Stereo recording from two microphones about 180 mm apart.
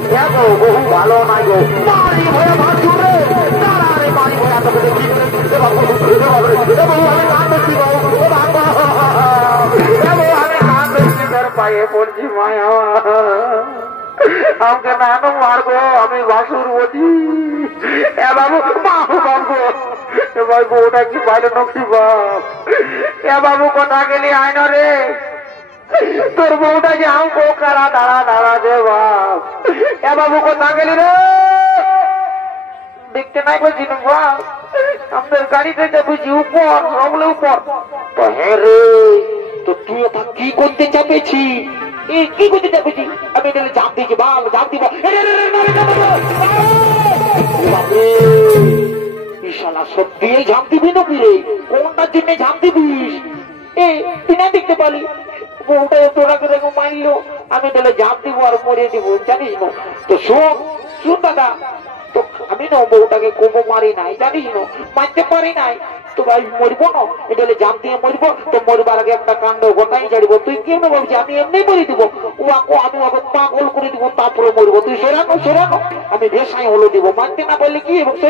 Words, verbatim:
দেখো বহু ভালো নাই গো বাড়ি ভয়া ভাসুর রে তারারে বাড়ি ভয়া তোকে দেখি এবার বহু খুঁজে পাবে বহু আমি কান দেখছি গো বাবা বহু আমি কান দেখছি তার পায়ে পড়ছি মায়া আমাকে নানো মারবো আমি বাসুর বলি এ বাবু বাবু বাবু এ ভাই বউটা কি বাইরে নকি বাপ এ বাবু কোথা গেলি আয় না রে তোর বউটা যে আম পোকারা দাঁড়া দাঁড়া দে বাপ এ বাবু কোথা গেলি রে দেখতে নাই বলছি না বাপ আমাদের গাড়িতে যে বুঝি উপর সবলে উপর তো হ্যাঁ রে তো তুই ওটা কি করতে চাপেছি এই কি করতে চাপেছি আমি এখানে জাপ দিয়েছি বাল জাপ দিব শালা সত্যি ঝাঁপ দিবি নাকি রে কোনটার জন্য ঝাঁপ দিবিস এ তুই না দেখতে পারলি বউটা তোরা করে মারলো আমি তাহলে ঝাঁপ দিব আর মরে দিব জানিস না তো শোন শুন দাদা তো আমি না বউটাকে কোপ মারি নাই জানিস না মারতে পারি নাই তো ভাই মরবো না এটা জাপ দিয়ে মরবো তো মরবার আগে একটা কাণ্ড ঘটাই ছাড়বো তুই কেমন ভাবছি আমি এমনি মরে দিব ও আমি ওকে পাগল করে দিব তারপরে মরবো তুই সেরানো সেরানো আমি ভেসাই হলো দিব মানতে না পারলে কি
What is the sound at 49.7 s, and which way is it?
Speech, 35° left (ahead or behind).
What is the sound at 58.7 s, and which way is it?
Speech, 35° left (ahead or behind).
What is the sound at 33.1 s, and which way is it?
Speech, 5° left (ahead or behind).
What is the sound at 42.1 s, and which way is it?
Speech, 35° left (ahead or behind).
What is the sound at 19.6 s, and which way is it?
A man's voice, 5° left (ahead or behind).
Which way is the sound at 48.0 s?
40° left (ahead or behind).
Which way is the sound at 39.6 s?
35° left (ahead or behind).